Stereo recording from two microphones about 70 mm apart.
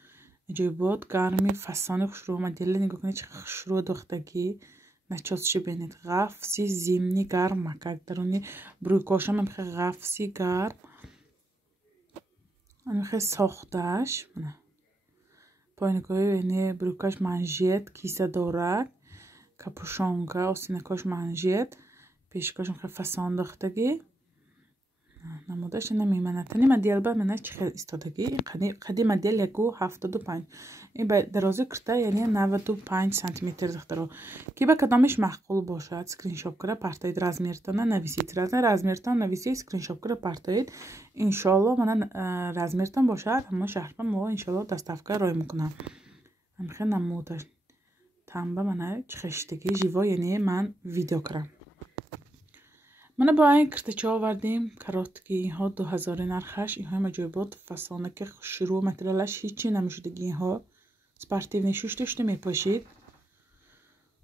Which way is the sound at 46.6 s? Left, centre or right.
Right.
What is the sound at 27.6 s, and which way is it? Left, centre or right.
Speech, right.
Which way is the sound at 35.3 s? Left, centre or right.
Right.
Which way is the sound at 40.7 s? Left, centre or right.
Right.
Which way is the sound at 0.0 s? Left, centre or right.
Right.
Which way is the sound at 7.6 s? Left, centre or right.
Right.